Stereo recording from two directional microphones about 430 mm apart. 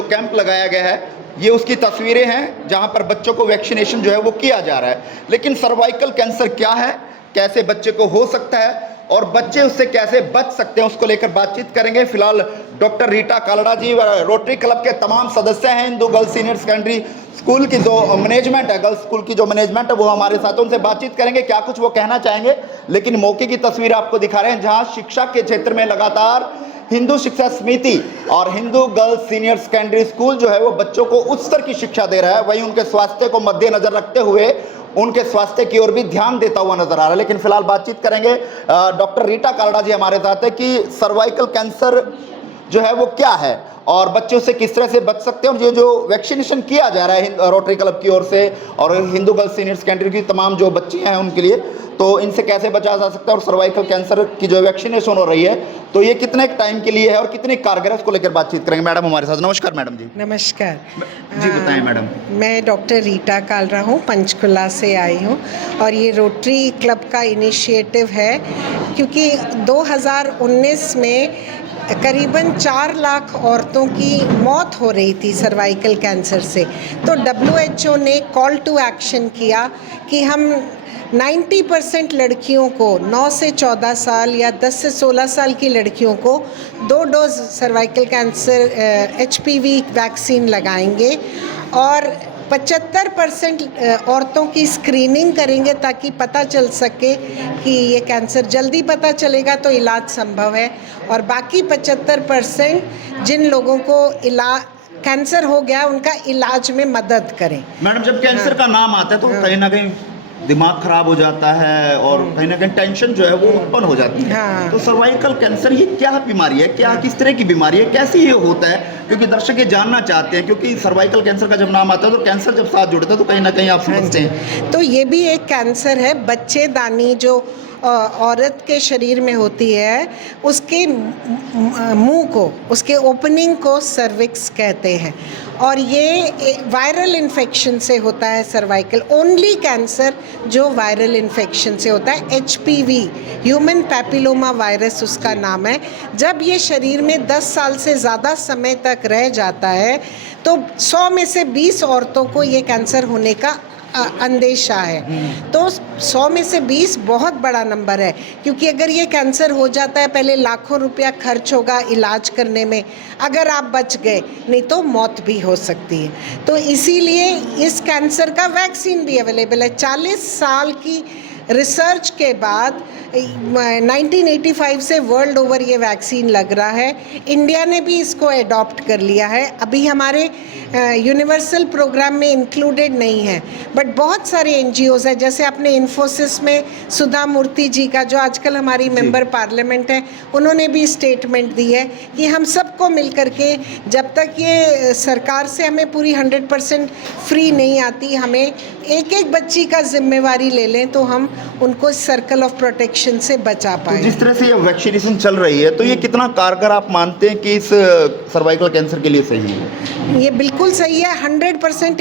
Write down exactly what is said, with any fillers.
Camp लगाया गया है, ये उसकी तस्वीरें हैं जहां पर बच्चों को वैक्सीनेशन जो है वो किया जा रहा है। लेकिन सर्वाइकल कैंसर क्या है, कैसे बच्चे को हो सकता है और बच्चे उससे कैसे बच सकते हैं, उसको लेकर बातचीत करेंगे। फिलहाल डॉक्टर रीटा कालड़ा जी रोटरी क्लब के तमाम सदस्य हैं, Hindu girls senior secondary school की जो मैनेजमेंट है, गर्ल्स स्कूल की जो मैनेजमेंट है वो हमारे साथ, उनसे बातचीत करेंगे क्या कुछ वो कहना चाहेंगे। लेकिन मौके की तस्वीर आपको दिखा रहे हैं जहां शिक्षा के क्षेत्र में लगातार हिंदू शिक्षा समिति और Hindu girls senior secondary school जो है वो बच्चों को उच्च स्तर की शिक्षा दे रहा है, वहीं उनके स्वास्थ्य को मद्देनजर रखते हुए उनके स्वास्थ्य की ओर भी ध्यान देता हुआ नजर आ रहा है। लेकिन फिलहाल बातचीत करेंगे, डॉक्टर रीटा कालड़ा जी हमारे साथ है कि सर्वाइकल कैंसर जो है वो क्या है और बच्चों से किस तरह से बच सकते हैं, और ये जो वैक्सीनेशन किया जा रहा है रोटरी क्लब की ओर से और हिंदू गर्ल्स सीनियर सेकेंडरी की तमाम जो बच्चियां हैं उनके लिए, तो इनसे कैसे बचा जा सकता है, और सर्वाइकल कैंसर की जो वैक्सीनेशन हो रही है तो ये कितने टाइम के लिए है और कितनी कारगर है, उसको लेकर बातचीत करेंगे। मैडम हमारे साथ, नमस्कार मैडम जी। नमस्कार जी, बताएं मैडम। मैं डॉक्टर रीटा कालड़ा हूँ, पंचकुला से आई हूँ और ये रोटरी क्लब का इनिशिएटिव है क्योंकि दो हज़ार उन्नीस में करीबन चार लाख औरतों की मौत हो रही थी सर्वाइकल कैंसर से, तो डब्ल्यू एच ओ ने कॉल टू एक्शन किया कि हम नब्बे परसेंट लड़कियों को नौ से चौदह साल या दस से सोलह साल की लड़कियों को दो dose cervical cancer H P V vaccine लगाएंगे और पचहत्तर परसेंट औरतों की स्क्रीनिंग करेंगे ताकि पता चल सके कि ये कैंसर जल्दी पता चलेगा तो इलाज संभव है, और बाकी पचहत्तर परसेंट जिन लोगों को इलाज कैंसर हो गया उनका इलाज में मदद करें। मैडम जब कैंसर हाँ, का नाम आता है तो हाँ, कहीं ना कहीं दिमाग खराब हो जाता है और कहीं ना कहीं टेंशन जो है वो उत्पन्न हो जाती है। हाँ। तो सर्वाइकल कैंसर ये क्या बीमारी है, क्या किस तरह की बीमारी है, कैसे ये होता है, क्योंकि दर्शक ये जानना चाहते हैं, क्योंकि सर्वाइकल कैंसर का जब नाम आता है तो कैंसर जब साथ जुड़ता है तो कहीं ना कहीं आप समझते हैं। तो ये भी एक कैंसर है, बच्चेदानी जो औरत के शरीर में होती है उसके मुंह को, उसके ओपनिंग को सर्विक्स कहते हैं, और ये वायरल इन्फेक्शन से होता है सर्वाइकल, ओनली कैंसर जो वायरल इन्फेक्शन से होता है। H P V human papilloma virus उसका नाम है। जब ये शरीर में दस साल से ज़्यादा समय तक रह जाता है तो सौ में से बीस औरतों को ये कैंसर होने का अंदेशा है। तो सौ में से बीस बहुत बड़ा नंबर है, क्योंकि अगर ये कैंसर हो जाता है पहले लाखों रुपया खर्च होगा इलाज करने में, अगर आप बच गए, नहीं तो मौत भी हो सकती है। तो इसीलिए इस कैंसर का वैक्सीन भी अवेलेबल है। चालीस साल की रिसर्च के बाद नाइनटीन एटी फाइव से वर्ल्ड ओवर ये वैक्सीन लग रहा है, इंडिया ने भी इसको अडॉप्ट कर लिया है। अभी हमारे यूनिवर्सल प्रोग्राम में इंक्लूडेड नहीं है, बट बहुत सारे एन जी ओज़ है, जैसे अपने इन्फोसिस में सुधा मूर्ति जी का जो आजकल हमारी मेंबर पार्लियामेंट है, उन्होंने भी स्टेटमेंट दी है कि हम सबको मिल कर के जब तक ये सरकार से हमें पूरी हंड्रेड परसेंट फ्री नहीं आती, हमें एक एक बच्ची का जिम्मेवारी ले लें तो हम उनको सर्कल ऑफ प्रोटेक्शन से बचा पाए। तो जिस तरह से ये वैक्सीनेशन चल रही है तो ये कितना कारगर आप मानते हैं कि इस सर्वाइकल कैंसर के लिए सही है? ये बिल्कुल सही है, हंड्रेड परसेंट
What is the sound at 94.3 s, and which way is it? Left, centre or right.
A woman's voice, right.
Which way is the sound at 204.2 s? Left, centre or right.
Left.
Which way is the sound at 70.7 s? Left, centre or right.
Right.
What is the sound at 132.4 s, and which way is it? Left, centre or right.
A woman's voice, right.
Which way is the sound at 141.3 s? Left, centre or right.
Right.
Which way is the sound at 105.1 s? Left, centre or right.
Right.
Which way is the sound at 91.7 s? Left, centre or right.
Right.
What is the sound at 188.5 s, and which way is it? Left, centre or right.
A man's voice, right.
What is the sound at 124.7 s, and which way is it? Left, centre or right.
A woman's voice, right.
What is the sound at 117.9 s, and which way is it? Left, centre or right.
A man's voice, left.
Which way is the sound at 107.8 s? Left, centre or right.
Left.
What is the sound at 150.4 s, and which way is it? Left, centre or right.
A woman's voice, right.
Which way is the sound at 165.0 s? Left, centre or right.
Right.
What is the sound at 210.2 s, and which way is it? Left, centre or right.
A man's voice, right.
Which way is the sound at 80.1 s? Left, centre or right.
Right.